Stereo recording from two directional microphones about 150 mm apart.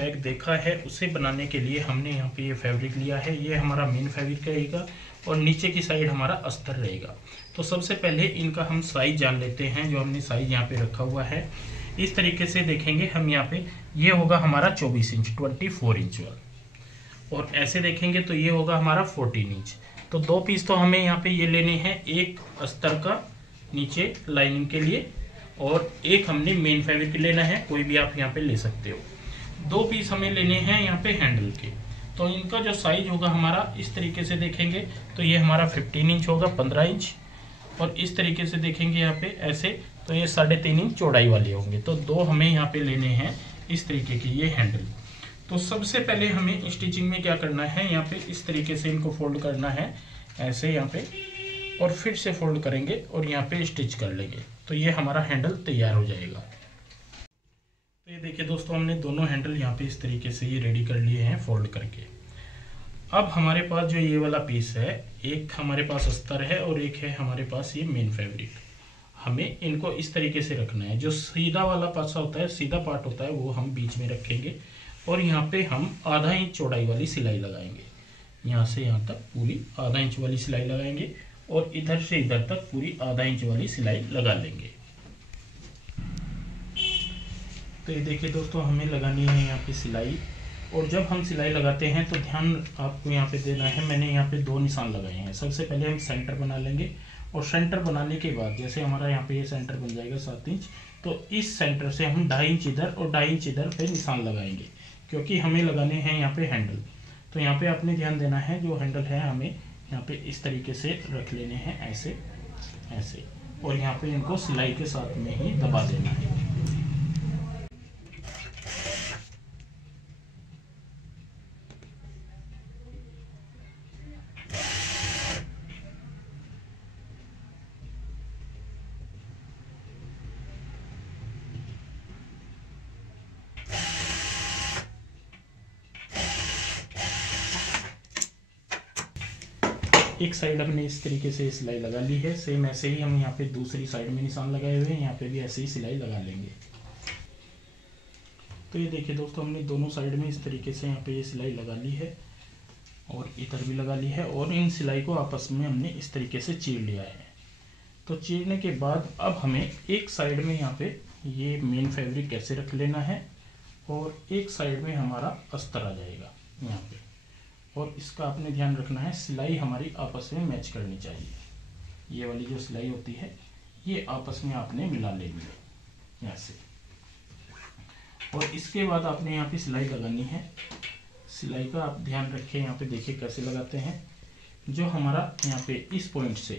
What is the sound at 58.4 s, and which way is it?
Speech, 5° right (ahead or behind).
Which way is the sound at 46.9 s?
30° right (ahead or behind).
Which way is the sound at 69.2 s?
10° right (ahead or behind).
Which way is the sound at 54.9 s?
5° left (ahead or behind).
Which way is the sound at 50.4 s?
5° right (ahead or behind).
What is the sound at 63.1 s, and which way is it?
Speech, 5° left (ahead or behind).